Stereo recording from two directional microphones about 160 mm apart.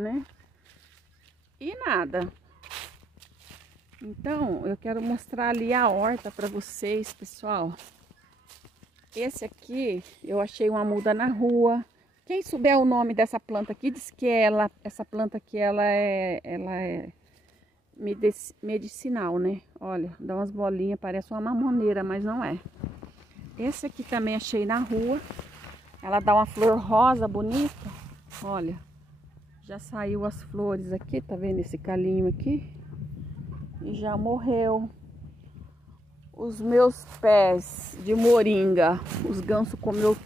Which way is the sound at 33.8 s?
30° right (ahead or behind).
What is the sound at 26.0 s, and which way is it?
Speech, 15° right (ahead or behind).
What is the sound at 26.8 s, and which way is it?
Speech, centre (ahead or behind).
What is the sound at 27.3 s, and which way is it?
Speech, 15° right (ahead or behind).